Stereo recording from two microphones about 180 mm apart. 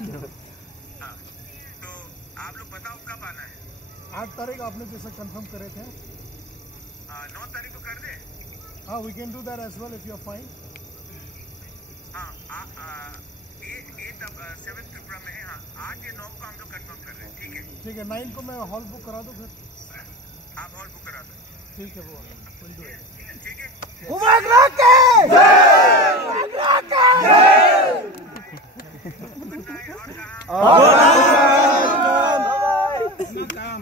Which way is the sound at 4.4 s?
15° left (ahead or behind).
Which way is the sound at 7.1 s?
10° left (ahead or behind).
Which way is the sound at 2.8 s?
10° left (ahead or behind).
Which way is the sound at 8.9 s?
15° left (ahead or behind).